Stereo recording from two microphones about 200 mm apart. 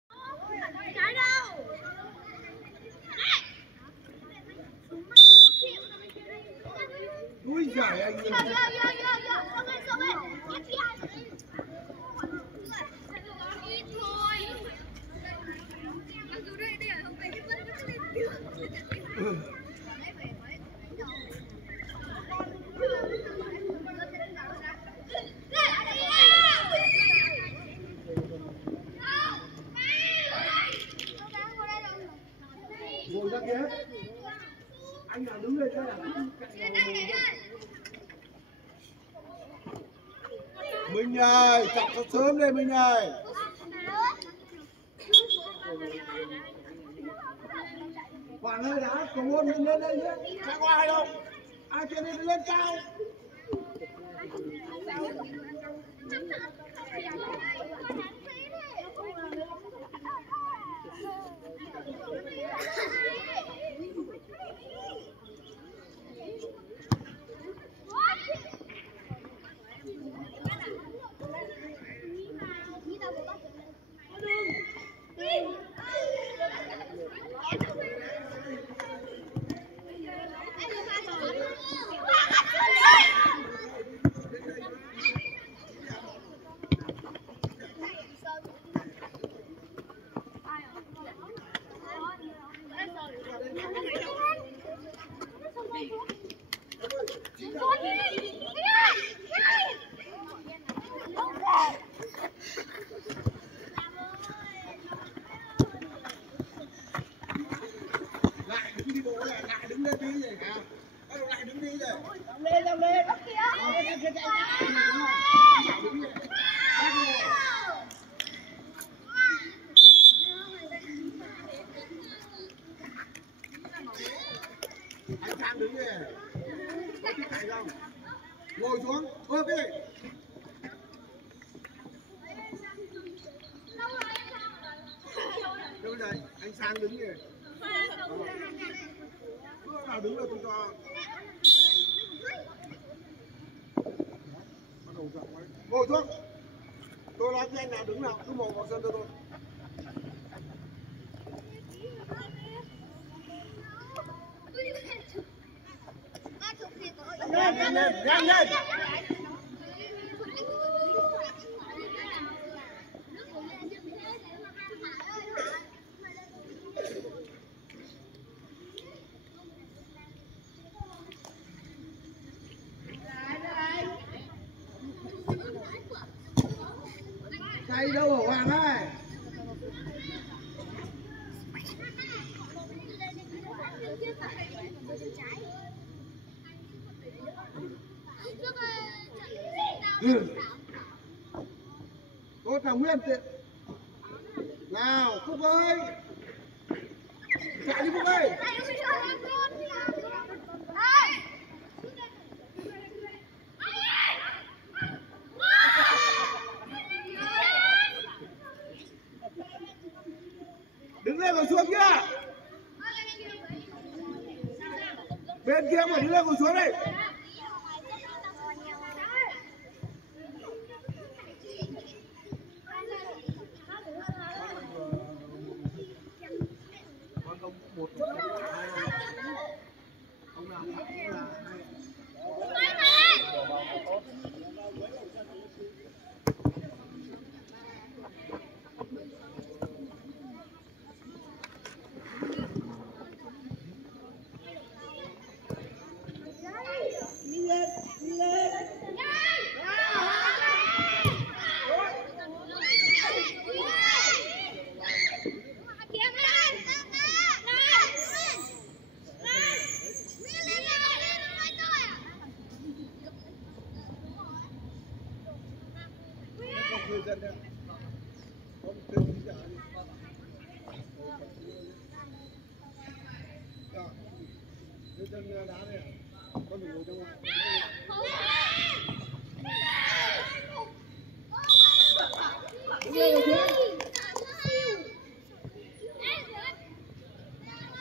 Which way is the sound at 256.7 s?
55° right (ahead or behind).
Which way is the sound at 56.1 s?
15° right (ahead or behind).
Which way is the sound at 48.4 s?
25° right (ahead or behind).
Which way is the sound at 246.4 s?
10° right (ahead or behind).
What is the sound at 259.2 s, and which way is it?
Children playing, 25° right (ahead or behind).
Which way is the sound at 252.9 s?
60° right (ahead or behind).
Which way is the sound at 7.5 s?
65° right (ahead or behind).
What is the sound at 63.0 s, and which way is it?
Children playing, 15° right (ahead or behind).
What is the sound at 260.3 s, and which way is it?
Children playing, 55° right (ahead or behind).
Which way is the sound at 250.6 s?
15° left (ahead or behind).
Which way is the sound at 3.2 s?
Centre (ahead or behind).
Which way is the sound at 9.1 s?
15° left (ahead or behind).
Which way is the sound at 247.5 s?
75° right (ahead or behind).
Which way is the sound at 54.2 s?
15° right (ahead or behind).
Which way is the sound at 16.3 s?
60° right (ahead or behind).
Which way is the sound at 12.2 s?
60° right (ahead or behind).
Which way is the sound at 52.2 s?
25° right (ahead or behind).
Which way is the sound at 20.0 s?
65° right (ahead or behind).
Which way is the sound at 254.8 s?
50° left (ahead or behind).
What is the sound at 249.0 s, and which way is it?
Children playing, 10° right (ahead or behind).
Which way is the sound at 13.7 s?
55° right (ahead or behind).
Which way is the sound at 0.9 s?
5° left (ahead or behind).